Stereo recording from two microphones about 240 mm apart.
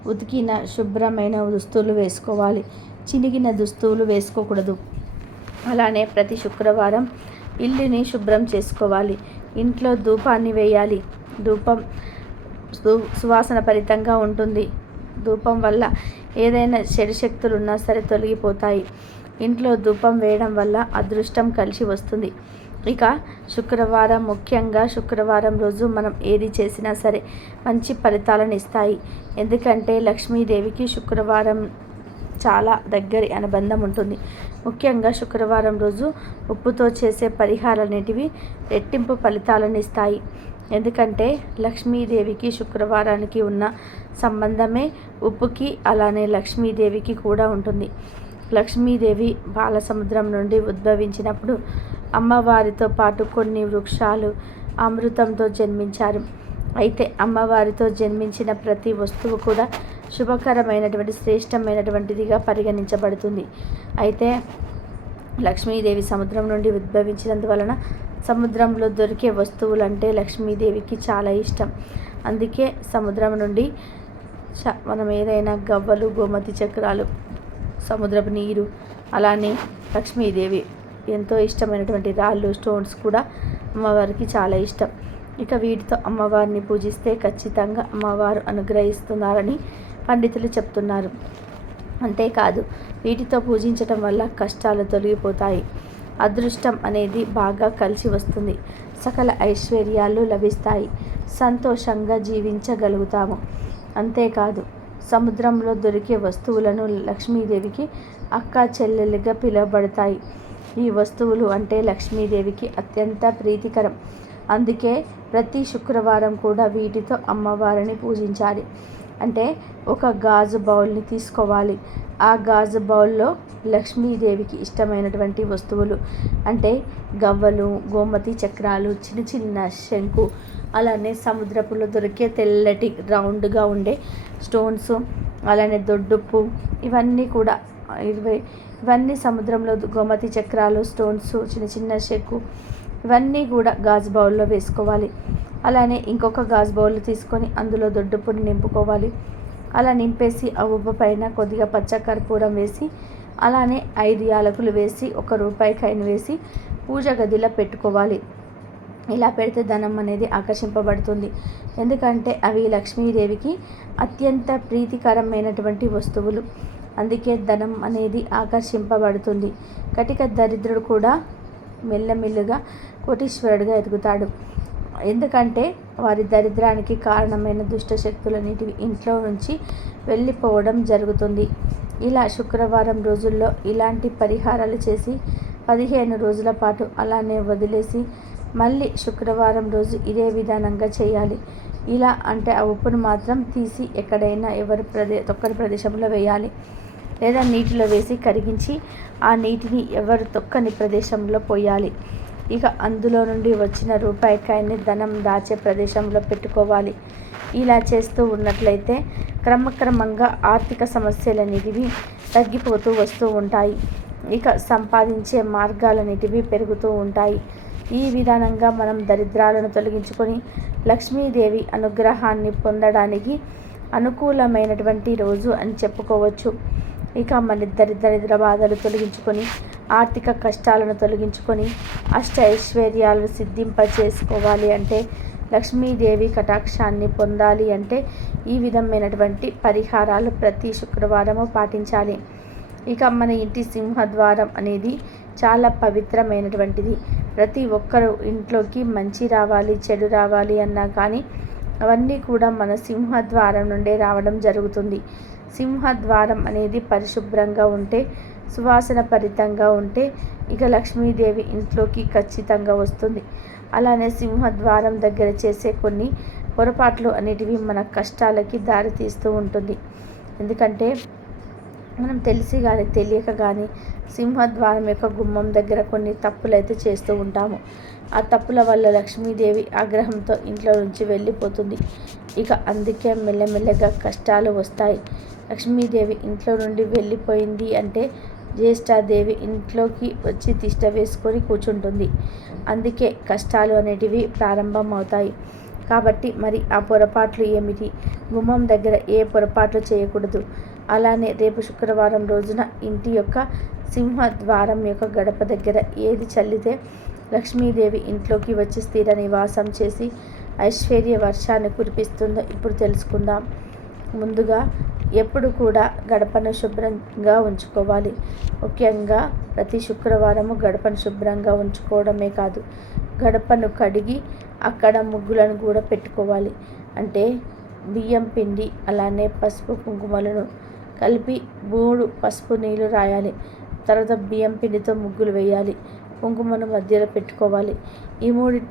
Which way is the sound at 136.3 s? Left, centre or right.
Right.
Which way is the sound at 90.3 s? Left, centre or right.
Centre.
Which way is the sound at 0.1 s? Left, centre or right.
Right.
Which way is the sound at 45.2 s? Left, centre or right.
Centre.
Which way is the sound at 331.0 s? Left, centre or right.
Centre.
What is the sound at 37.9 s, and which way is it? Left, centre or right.
A woman's voice, right.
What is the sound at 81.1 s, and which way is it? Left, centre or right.
A woman's voice, centre.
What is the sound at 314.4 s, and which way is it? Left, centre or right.
A woman's voice, centre.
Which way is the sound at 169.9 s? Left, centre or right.
Centre.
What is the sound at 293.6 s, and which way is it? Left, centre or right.
A woman's voice, centre.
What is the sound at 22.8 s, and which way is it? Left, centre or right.
A woman's voice, centre.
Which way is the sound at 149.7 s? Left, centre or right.
Centre.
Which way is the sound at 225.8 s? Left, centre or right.
Centre.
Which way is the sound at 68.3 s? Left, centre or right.
Centre.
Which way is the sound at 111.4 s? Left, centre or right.
Centre.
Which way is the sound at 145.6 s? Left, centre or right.
Centre.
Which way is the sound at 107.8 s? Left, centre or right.
Centre.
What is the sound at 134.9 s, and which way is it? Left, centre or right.
Speech, right.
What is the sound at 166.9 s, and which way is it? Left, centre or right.
A woman's voice, centre.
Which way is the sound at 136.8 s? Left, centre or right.
Centre.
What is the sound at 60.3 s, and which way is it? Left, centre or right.
A woman's voice, centre.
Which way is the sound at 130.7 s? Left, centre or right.
Centre.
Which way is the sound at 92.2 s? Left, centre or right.
Centre.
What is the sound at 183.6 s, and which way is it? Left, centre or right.
A woman's voice, centre.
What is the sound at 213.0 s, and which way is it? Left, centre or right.
A woman's voice, centre.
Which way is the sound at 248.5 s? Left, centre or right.
Centre.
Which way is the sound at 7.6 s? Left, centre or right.
Right.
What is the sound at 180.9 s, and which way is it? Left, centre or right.
A woman's voice, centre.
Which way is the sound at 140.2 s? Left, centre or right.
Centre.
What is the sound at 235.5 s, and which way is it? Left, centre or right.
A woman's voice, centre.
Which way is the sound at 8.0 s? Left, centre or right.
Centre.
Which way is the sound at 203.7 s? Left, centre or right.
Centre.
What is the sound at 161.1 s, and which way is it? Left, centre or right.
Speech, right.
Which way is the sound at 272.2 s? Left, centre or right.
Centre.